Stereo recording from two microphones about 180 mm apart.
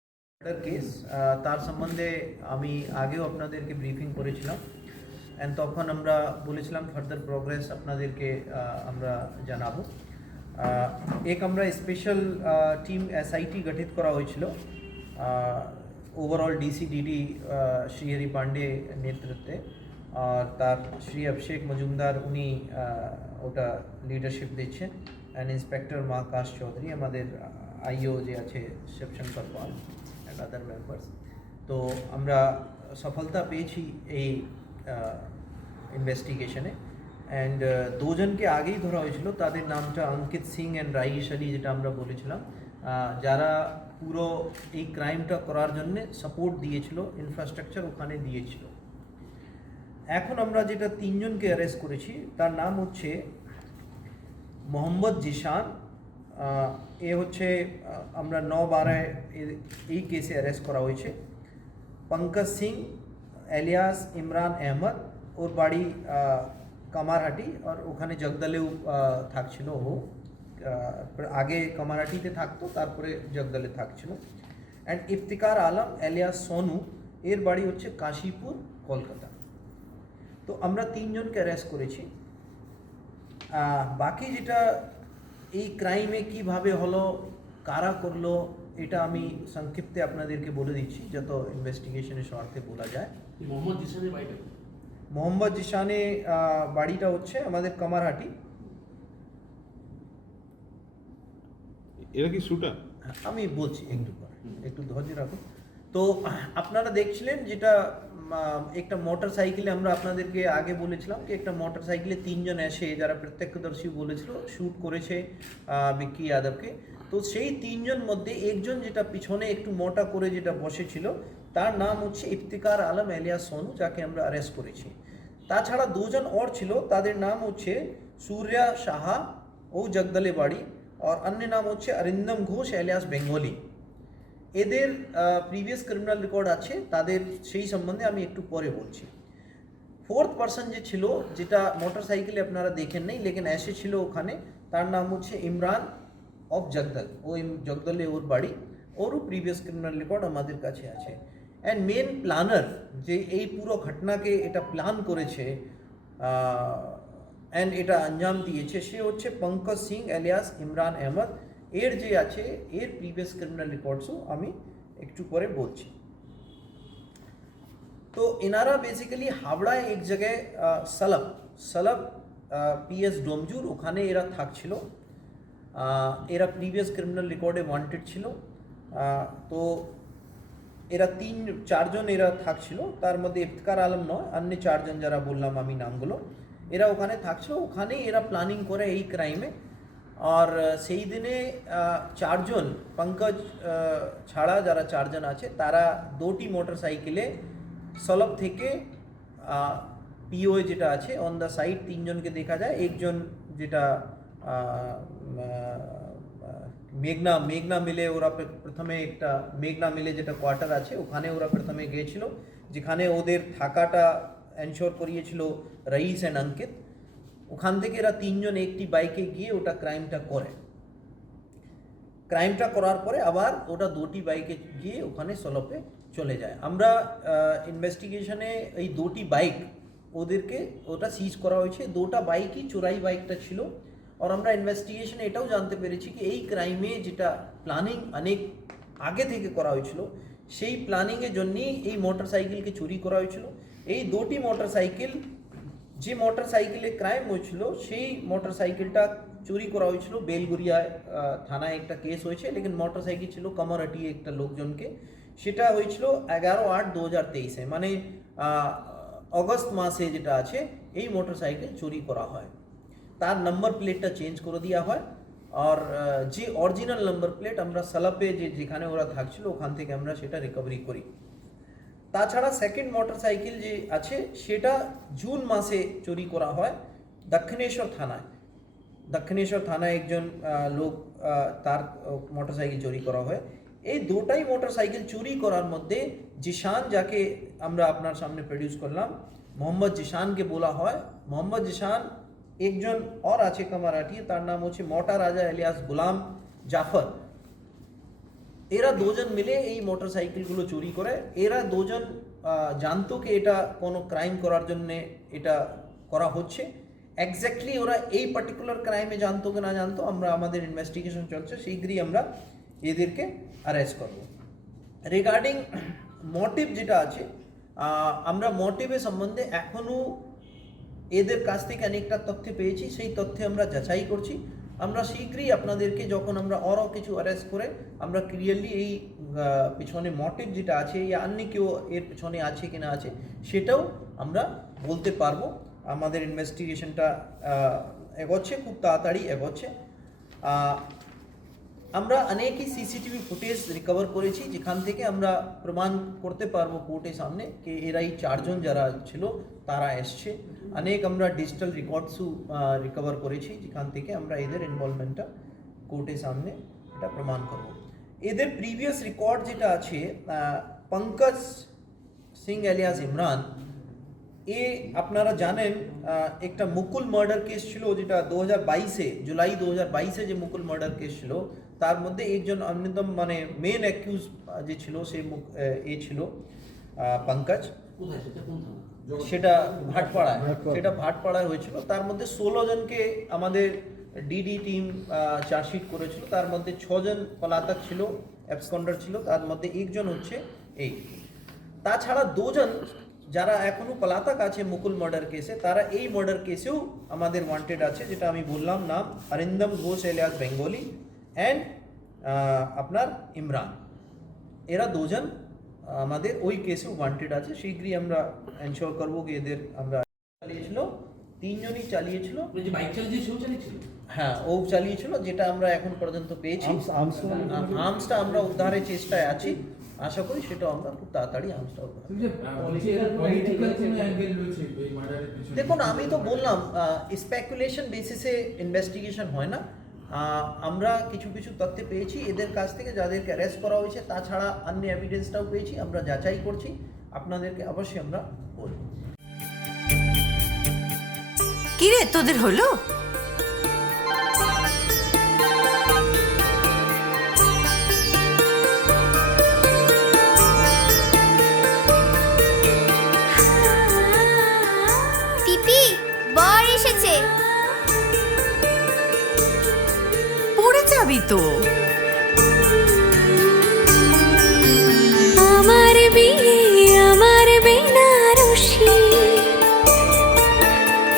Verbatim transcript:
Case তার সম্বন্ধে আমি আগেও আপনাদেরকে ব্রিফিং করেছিলাম অ্যান্ড তখন আমরা বলেছিলাম ফার্দার প্রোগ্রেস আপনাদেরকে আমরা জানাবো। এক আমরা স্পেশাল টিম এসআইটি গঠিত করা হয়েছিল overall DC DD Shrihari Pandey নেতৃত্বে, আর তার শ্রী অভিষেক মজুমদার উনি ওটা লিডারশিপ দিচ্ছেন অ্যান্ড ইন্সপেক্টর মহাকাশ চৌধুরী, আমাদের আইও যে আছে শিবশঙ্কর পাল অ্যান্ড আদার মেম্বার্স। তো আমরা সফলতা পেয়েছি এই ইনভেস্টিগেশনে অ্যান্ড দুজনকে আগেই ধরা হয়েছিল, তাদের নামটা অঙ্কিত সিং অ্যান্ড রাইশ আলী, যেটা আমরা বলেছিলাম, যারা পুরো এই ক্রাইমটা করার জন্য সাপোর্ট দিয়েছিল, ইনফ্রাস্ট্রাকচার ওখানে দিয়েছিল। এখন আমরা যেটা তিনজনকে অ্যারেস্ট করেছি তার নাম হচ্ছে মোহাম্মদ জিশান, এ হচ্ছে আমরা ন বারায় এই কেসে অ্যারেস্ট করা হয়েছে। পঙ্কজ সিং এলিয়াস ইমরান আহমদ, ওর বাড়ি কামারহাটি, আর ওখানে জগদলেও থাকছিল, ও আগে কামারহাটিতে থাকতো তারপরে জগদলে থাকছিল। অ্যান্ড ইফতিকার আলম এলিয়াস সোনু, এর বাড়ি হচ্ছে কাশীপুর কলকাতা। তো আমরা তিনজনকে অ্যারেস্ট করেছি। বাকি যেটা এই ক্রাইমে কিভাবে হলো, কারা করলো, এটা আমি সংক্ষিপ্তে আপনাদেরকে বলে দিচ্ছি যত ইনভেস্টিগেশনের স্বার্থে বলা যায়। মোহাম্মদ জিশানের বাড়িটা মোহাম্মদ জিশানে বাড়িটা হচ্ছে আমাদের কামারহাটি। এরা কি শুটার? আমি বলছি একটু পরে, একটু ধৈর্য রাখুন। তো আপনারা দেখছিলেন যেটা একটা মোটর সাইকেলে, আমরা আপনাদেরকে আগে বলেছিলাম কি একটা মোটর সাইকেলে তিনজন এসে, যারা প্রত্যক্ষদর্শী বলেছিল, শ্যুট করেছে বিক্কি যাদবকে। তো সেই তিনজন মধ্যে একজন যেটা পিছনে একটু মোটা করে যেটা বসেছিল, তার নাম হচ্ছে ইফতিকার আলম এলিয়াস সোনু, যাকে আমরা অ্যারেস্ট করেছি। তাছাড়া দুজন ওর ছিল, তাদের নাম হচ্ছে সূর্যা সাহা, ও জগদলে বাড়ি, আর অন্য নাম হচ্ছে অরিন্দম ঘোষ এলিয়াস বেঙ্গলি। এদের প্রিভিয়াস ক্রিমিনাল রেকর্ড আছে, তাদের সেই সম্বন্ধে আমি একটু পরে বলছি। ফোর্থ পার্সন যে ছিল, যেটা মোটর সাইকেলে আপনারা দেখেন নেই লেকিন এসেছিল ওখানে, তার নাম হচ্ছে ইমরান অফ জগদল, ও জগদলে ওর বাড়ি, ওরও প্রিভিয়াস ক্রিমিনাল রেকর্ড আমাদের কাছে আছে। অ্যান্ড মেন প্ল্যানার যে এই পুরো ঘটনাকে এটা প্ল্যান করেছে অ্যান্ড এটা আঞ্জাম দিয়েছে, সে হচ্ছে পঙ্কজ সিং এলিয়াস ইমরান আহমদ। এর যে আছে এর প্রিভিয়াস ক্রিমিনাল রেকর্ডসও আমি একটু পরে বলছি। তো এনারা বেসিক্যালি হাওড়ায় এক জায়গায় সলভ সলভ পিএস ডোমজুর, ওখানে এরা থাকছিল। এরা প্রিভিয়াস ক্রিমিনাল রেকর্ডে ওয়ান্টেড ছিল। তো এরা তিন চারজন এরা থাকছিল, তার মধ্যে ইফতিকার আলম নয়, অন্য চারজন যারা বললাম আমি নামগুলো, এরা ওখানে থাকছিল। ওখানেই এরা প্ল্যানিং করে এই ক্রাইমে। আর সেই দিনে চারজন, পঙ্কজ ছাড়া যারা চারজন আছে, তারা দুটি মোটর সাইকেলে সলভ থেকে পিও যেটা আছে অন দ্য সাইড তিনজনকে দেখা যায়। একজন যেটা মেঘনা মেঘনা মিলে, ওরা প্রথমে একটা মেঘনা মিলে যেটা কোয়ার্টার আছে ওখানে ওরা প্রথমে গিয়েছিল, যেখানে ওদের থাকাটা এনশোর করিয়েছিল রইস অ্যান্ড অঙ্কিত। ওখান থেকে এরা তিনজন একটি বাইকে গিয়ে ওটা ক্রাইমটা করে। ক্রাইমটা করার পরে আবার ওটা দুটি বাইকে গিয়ে ওখানে সলভে চলে যায়। আমরা ইনভেস্টিগেশনে এই দুটি বাইক ওদেরকে ওটা সিজ করা হয়েছে। দুটা বাইকই চোরাই বাইকটা ছিল। আর আমরা ইনভেস্টিগেশনে এটাও জানতে পেরেছি কি এই ক্রাইমে যেটা প্ল্যানিং অনেক আগে থেকে করা হয়েছিল, সেই প্ল্যানিংয়ের জন্যই এই মোটর সাইকেলকে চুরি করা হয়েছিল। এই দুটি মোটর সাইকেল, যে মোটর সাইকেলে ক্রাইম হয়েছিল সেই মোটর সাইকেলটা চুরি করা হয়েছিল। বেলগুড়িয়া থানায় একটা কেস হয়েছে, লেকিন মোটর সাইকেল ছিল কামারহাটি একটা লোকজনকে। সেটা হয়েছিল এগারো আট দু হাজার তেইশে, মানে অগস্ট মাসে যেটা আছে এই মোটর সাইকেল চুরি করা হয়। তার নাম্বার প্লেটটা চেঞ্জ করে দেওয়া হয়, আর যে অরিজিনাল নাম্বার প্লেট আমরা সালাপে যে যেখানে ওরা থাকছিল ওখান থেকে আমরা সেটা রিকভারি করি। তাছাড়া সেকেন্ড মোটর সাইকেল যে আছে সেটা জুন মাসে চুরি করা হয় দক্ষিণেশ্বর থানায়। দক্ষিণেশ্বর থানায় একজন লোক তার মোটর সাইকেল চুরি করা হয়। এই দুটাই মোটর সাইকেল চুরি করার মধ্যে জিশান, যাকে আমরা আপনার সামনে প্রডিউস করলাম, মোহাম্মদ জিশানকে বলা হয়। মোহাম্মদ জিশান একজন और আছে কামারহাটি, তার নাম হচ্ছে মোটা রাজা এলিয়াস গোলাম জাফর। এরা দুজন মিলে এই মোটর সাইকেলগুলো চুরি করে। এরা দুজন জানতো কি এটা কোনো ক্রাইম করার জন্য এটা করা হচ্ছে। এক্স্যাক্টলি ওরা এই পার্টিকুলার ক্রাইমে জানতো কি না জানতো আমরা আমাদের ইনভেস্টিগেশন চলছে, শীঘ্রই আমরা এদেরকে অ্যারেস্ট করব। রিগার্ডিং মোটিভ যেটা আছে, আমরা মোটিভের সম্বন্ধে এখনও এদের কাছ থেকে অনেকটা তথ্য পেয়েছি, সেই তথ্যে আমরা যাচাই করছি। আমরা শীঘ্রই আপনাদেরকে যখন আমরা আরও কিছু অ্যারেস্ট করে আমরা ক্লিয়ারলি এই পিছনে মোটিভ যেটা আছে या अन्य কেউ এর পিছনে আছে কিনা আছে সেটাও আমরা বলতে পারবো। আমাদের ইনভেস্টিগেশনটা এগোচ্ছে, খুব তাড়াতাড়ি এগোচ্ছে। আমরা অনেকই সিসিটিভি ফুটেজ রিকভার করেছি যেখান থেকে আমরা প্রমাণ করতে পারবো কোর্টের সামনে যে এরাই চারজন যারা ছিল তারা এসছে। অনেক আমরা ডিজিটাল রেকর্ডসও রিকভার করেছি যেখান থেকে আমরা এদের ইনভলভমেন্টটা কোর্টের সামনে এটা প্রমাণ করব। এদের প্রিভিয়াস রেকর্ড যেটা আছে, পঙ্কজ সিং এলিয়াস ইমরান, এ আপনারা জানেন একটা মুকুল মার্ডার কেস ছিল যেটা দু হাজার বাইশে জুলাই দু হাজার বাইশে যে মুকুল মার্ডার কেস ছিল তার মধ্যে একজন অন্যতম মানে মেন অ্যাকিউজ যে ছিল সে এ ছিল পঙ্কজ। সেটা ভাটপাড়ায় সেটা ভাটপাড়ায় হয়েছিল। তার মধ্যে ষোলো জনকে আমাদের ডিডি টিম চার্জশিট করেছিল। তার মধ্যে ছজন পলাতক ছিল, অ্যাবসকন্ডার ছিল, তার মধ্যে একজন হচ্ছে এই। তাছাড়া দুজন যারা এখনো পলাতক আছে মুকুল মার্ডার কেসে, তারা এই মার্ডার কেসেও আমাদের ওয়ান্টেড আছে, যেটা আমি বললাম নাম অরিন্দম ঘোষ এলিয়াস বেঙ্গলি অ্যান্ড আপনার ইমরান। এরা দুজন আমাদের ওই কেসেও ওয়ান্টেড আছে। শীঘ্রই আমরা এনশোর করবো কি এদের আমরা চালিয়েছিল তিনজনই চালিয়েছিল, হ্যাঁ ও চালিয়েছিল, যেটা আমরা এখন পর্যন্ত পেয়েছি। আর্মসটা আমরা উদ্ধারের চেষ্টায় আছি, আশা করি সেটাও আমরা খুব তাড়াতাড়ি আর্মসটা উদ্ধার। দেখুন আমি তো বললাম স্পেকুলেশন বেসিসে ইনভেস্টিগেশন হয় না। আমরা কিছু কিছু তথ্য পেয়েছি এদের কাছ থেকে যাদেরকে অ্যারেস্ট করা হয়েছে, তাছাড়া অন্য এভিডেন্সটাও পেয়েছি, আমরা যাচাই করছি, আপনাদেরকে অবশ্যই আমরা বলব। কি রে তোদের হলো? পিপি বর এসেছে। পড়ে যাবি তো। আমার বিয়ে আমার বেনারসি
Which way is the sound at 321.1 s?
5° left (ahead or behind).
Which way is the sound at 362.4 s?
Centre (ahead or behind).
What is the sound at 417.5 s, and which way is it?
A man's voice, centre (ahead or behind).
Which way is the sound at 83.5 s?
10° left (ahead or behind).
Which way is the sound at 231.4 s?
15° left (ahead or behind).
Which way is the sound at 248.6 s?
5° left (ahead or behind).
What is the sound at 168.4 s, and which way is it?
A man's voice, 15° left (ahead or behind).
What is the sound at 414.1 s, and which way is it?
A man's voice, 5° left (ahead or behind).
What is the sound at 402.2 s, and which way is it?
A man's voice, centre (ahead or behind).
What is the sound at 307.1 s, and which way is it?
Speech, centre (ahead or behind).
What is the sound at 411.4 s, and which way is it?
A woman's voice, 10° left (ahead or behind).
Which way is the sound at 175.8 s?
Centre (ahead or behind).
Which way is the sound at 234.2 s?
10° left (ahead or behind).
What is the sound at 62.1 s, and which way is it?
A man's voice, 5° left (ahead or behind).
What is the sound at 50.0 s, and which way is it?
A man's voice, 5° left (ahead or behind).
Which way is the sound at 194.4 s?
5° left (ahead or behind).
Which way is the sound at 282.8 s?
Centre (ahead or behind).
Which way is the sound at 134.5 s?
Centre (ahead or behind).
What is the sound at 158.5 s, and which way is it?
Speech, 65° left (ahead or behind).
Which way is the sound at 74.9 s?
5° left (ahead or behind).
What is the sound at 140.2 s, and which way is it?
Speech, centre (ahead or behind).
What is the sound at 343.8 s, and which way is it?
A man's voice, centre (ahead or behind).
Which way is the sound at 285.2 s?
Centre (ahead or behind).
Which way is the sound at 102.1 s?
45° left (ahead or behind).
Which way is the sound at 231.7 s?
5° left (ahead or behind).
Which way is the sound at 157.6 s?
Centre (ahead or behind).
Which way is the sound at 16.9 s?
Centre (ahead or behind).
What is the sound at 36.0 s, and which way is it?
Speech, 5° left (ahead or behind).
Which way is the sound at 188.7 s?
Centre (ahead or behind).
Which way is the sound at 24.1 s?
5° left (ahead or behind).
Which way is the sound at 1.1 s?
Centre (ahead or behind).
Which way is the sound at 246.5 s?
10° left (ahead or behind).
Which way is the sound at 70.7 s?
5° left (ahead or behind).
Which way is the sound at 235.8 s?
Centre (ahead or behind).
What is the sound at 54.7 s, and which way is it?
A man's voice, 5° left (ahead or behind).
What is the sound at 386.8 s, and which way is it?
Speech, 5° left (ahead or behind).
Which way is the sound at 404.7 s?
Centre (ahead or behind).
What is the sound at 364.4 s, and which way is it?
A man's voice, 5° left (ahead or behind).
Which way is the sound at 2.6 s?
5° left (ahead or behind).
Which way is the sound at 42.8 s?
5° left (ahead or behind).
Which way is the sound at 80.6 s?
5° left (ahead or behind).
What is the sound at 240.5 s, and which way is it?
Speech, 5° left (ahead or behind).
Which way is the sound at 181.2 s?
10° left (ahead or behind).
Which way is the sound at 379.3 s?
Centre (ahead or behind).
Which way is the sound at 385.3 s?
5° left (ahead or behind).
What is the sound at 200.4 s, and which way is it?
A man's voice, 5° left (ahead or behind).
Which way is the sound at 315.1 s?
5° left (ahead or behind).